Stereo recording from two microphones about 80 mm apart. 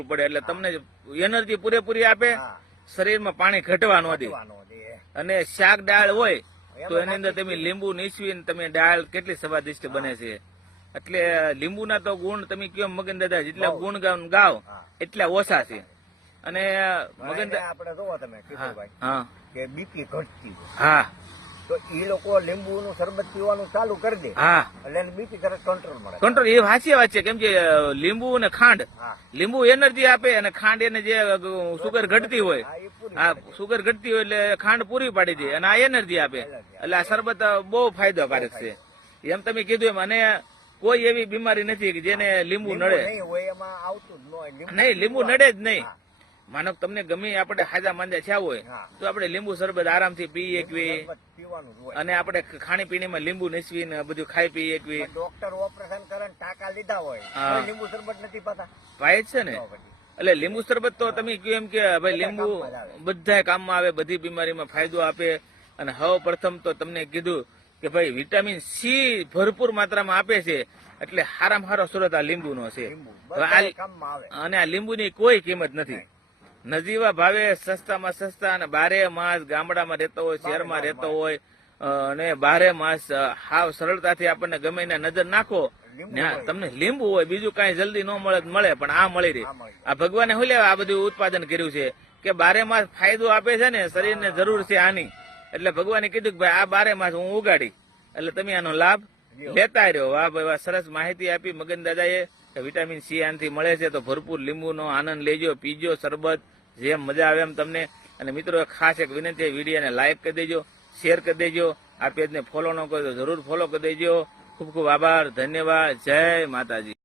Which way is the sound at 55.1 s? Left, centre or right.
Left.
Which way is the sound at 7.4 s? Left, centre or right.
Centre.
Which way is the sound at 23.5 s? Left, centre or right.
Left.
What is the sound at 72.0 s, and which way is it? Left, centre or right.
Speech, right.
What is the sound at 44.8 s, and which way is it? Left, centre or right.
A man's voice, right.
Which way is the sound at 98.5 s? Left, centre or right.
Centre.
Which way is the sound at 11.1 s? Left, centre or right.
Centre.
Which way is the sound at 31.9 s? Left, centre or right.
Centre.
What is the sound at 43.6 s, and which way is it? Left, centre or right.
Speech, left.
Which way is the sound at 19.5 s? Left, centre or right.
Left.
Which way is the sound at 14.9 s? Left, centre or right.
Centre.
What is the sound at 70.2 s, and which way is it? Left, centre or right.
A man's voice, centre.